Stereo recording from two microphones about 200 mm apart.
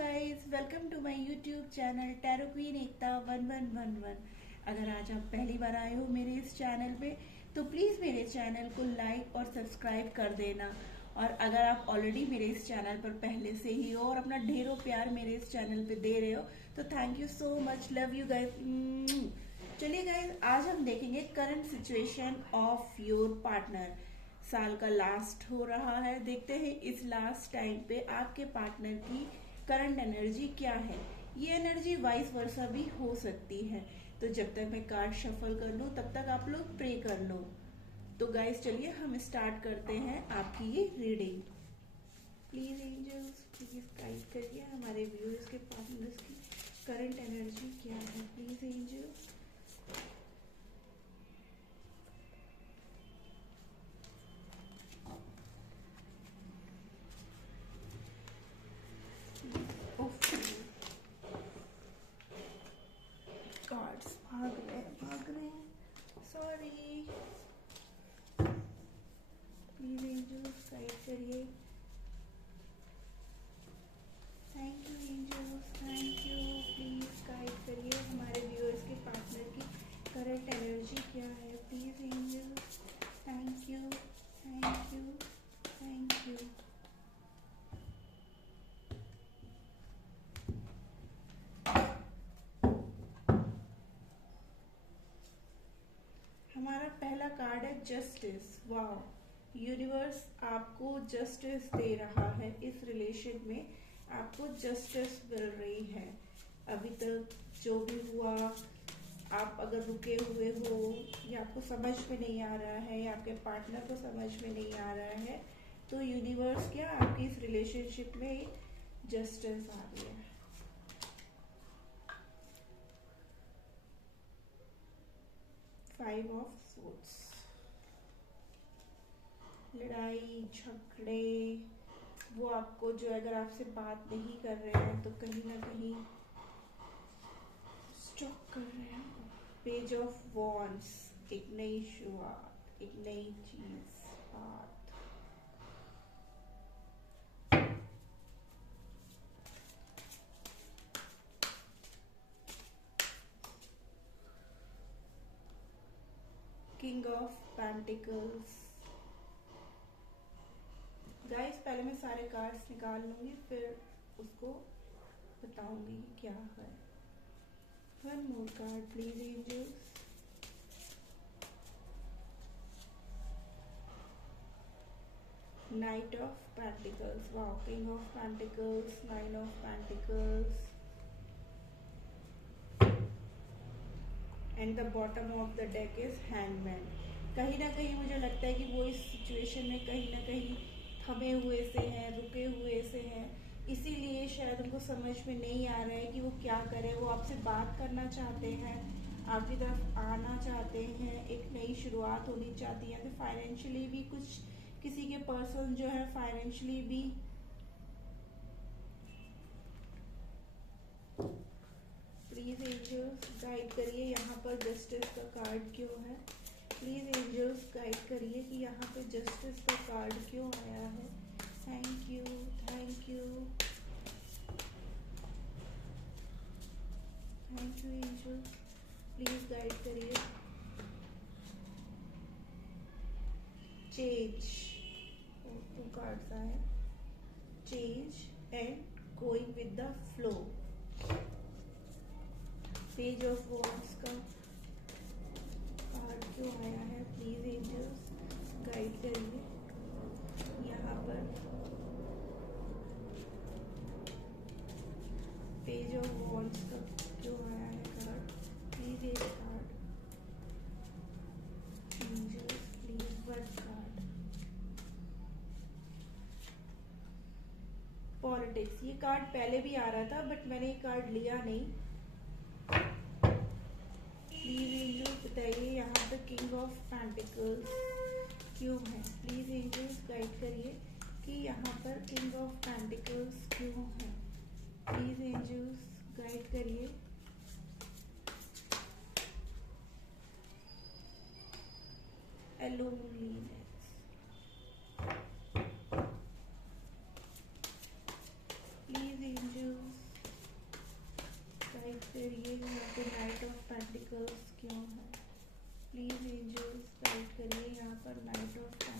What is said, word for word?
Guys, welcome to my YouTube channel tarot queen Ekta one one one one. अगर आज आप पहली बार आए हो मेरे इस चैनल पे तो प्लीज मेरे चैनल को लाइक और सब्सक्राइब कर देना। और अगर आप ऑलरेडी मेरे इस चैनल पर पहले से ही हो और अपना ढेरों प्यार मेरे इस चैनल पे दे रहे हो तो thank you so much, love you guys. चलिए गाइस, आज हम देखेंगे current situation of your partner. साल का लास्ट हो रहा है, देखते हैं इस लास्ट टाइम पे आपके पार्टनर की करंट एनर्जी क्या है। ये एनर्जी वाइस वर्सा भी हो सकती है, तो जब तक मैं कार्ड शफल कर लूं तब तक आप लोग प्रे कर लो। तो गाइस चलिए हम स्टार्ट करते हैं आपकी ये reading. Please angels please guide करिए हमारे व्यूअर्स के पार्टनर्स की करंट एनर्जी क्या है। प्लीज एंजल्स कार्ड्स भाग रहे हैं भाग रहे हैं सॉरी। प्लीज एंजल्स गाइड करिए। Thank you angels, thank you. Please guide करिए हमारे व्यूअर्स के पार्टनर की करंट एनर्जी क्या है। Please angels, thank you thank you thank you. हमारा पहला कार्ड है जस्टिस। वाओ, यूनिवर्स आपको जस्टिस दे रहा है। इस रिलेशन में आपको जस्टिस मिल रही है। अभी तक जो भी हुआ, आप अगर रुके हुए हो या आपको समझ में नहीं आ रहा है या आपके पार्टनर को समझ में नहीं आ रहा है, तो यूनिवर्स क्या आपकी इस रिलेशनशिप में जस्टिस आ रही है। फाइव ऑफ सोर्ड्स, लड़ाई झगड़े, वो आपको जो अगर आपसे बात नहीं कर रहे हैं तो कहीं ना कहीं स्टॉप कर रहे हैं। पेज ऑफ वॉन्ड्स, एक नई शुरुआत, एक नई चीज बात। King of pentacles. गाइस, पहले मैं सारे कार्ड्स निकाल लूंगी फिर उसको बताऊंगी क्या है। One more card, please, angels. Knight of Pentacles. Wow, King of Pentacles, Nine of Pentacles. And the bottom of the deck is Hangman. कहीं ना कहीं मुझे लगता है कि वो इस सिचुएशन में कहीं ना कहीं थमे हुए से हैं, रुके हुए से हैं, इसीलिए शायद उनको समझ में नहीं आ रहा है कि वो क्या करें। वो आपसे बात करना चाहते हैं, आपकी तरफ आना चाहते हैं, एक नई शुरुआत होनी चाहती है। तो फाइनेंशियली भी कुछ किसी के पर्सन जो है फाइनेंशियली भी प्लीज एंजल्स गाइड करिए। यहाँ पर जस्टिस का कार्ड क्यों है? प्लीज एंजल्स गाइड करिए कि यहाँ पे जस्टिस का कार्ड क्यों आया है। Thank you, thank you, thank you angels, please guide करिए। चेंज, टू कार्ड्स आए, change and going with the flow. Page of wands का कार्ड क्यों आया है? प्लीज एंजल्स गाइड करिए। यहाँ पर पेज ऑफ वॉन्ड्स का क्यों आया है कार्ड? प्लीज एक card angels, please one card. Politics, ये कार्ड पहले भी आ रहा था बट मैंने ये कार्ड लिया नहीं। प्लीज एंजल्स बताइए यहाँ पे किंग ऑफ पेंटिकल्स क्यों है? प्लीज एंजल्स गाइड करिए कि यहाँ पर किंग ऑफ पेंटिकल्स क्यों है? प्लीज एंजल्स गाइड करिए। लोनलीनेस, प्लीज एंजल्स गाइड करिए यहाँ पे नाइट ऑफ पेंटिकल्स क्यों है? प्लीज एंजल्स गाइड करिए यहाँ पर नाइट ऑफ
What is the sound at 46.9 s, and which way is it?
A woman's voice, 45° left (ahead or behind).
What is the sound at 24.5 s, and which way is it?
A woman's voice, 50° left (ahead or behind).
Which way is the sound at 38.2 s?
50° left (ahead or behind).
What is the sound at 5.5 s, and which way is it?
A woman's voice, 45° left (ahead or behind).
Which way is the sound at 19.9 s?
45° left (ahead or behind).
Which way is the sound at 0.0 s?
50° left (ahead or behind).